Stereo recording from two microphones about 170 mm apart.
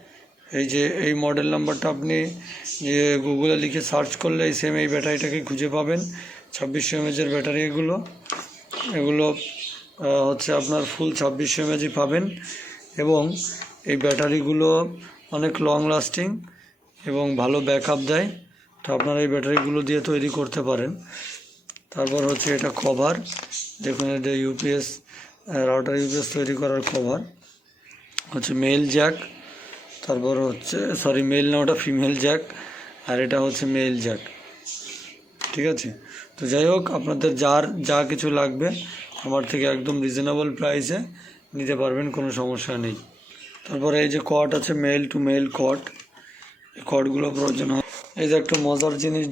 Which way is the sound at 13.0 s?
20° left (ahead or behind).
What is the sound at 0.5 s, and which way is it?
Speech, 5° left (ahead or behind).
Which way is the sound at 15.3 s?
5° left (ahead or behind).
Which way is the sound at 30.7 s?
15° left (ahead or behind).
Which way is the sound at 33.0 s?
5° left (ahead or behind).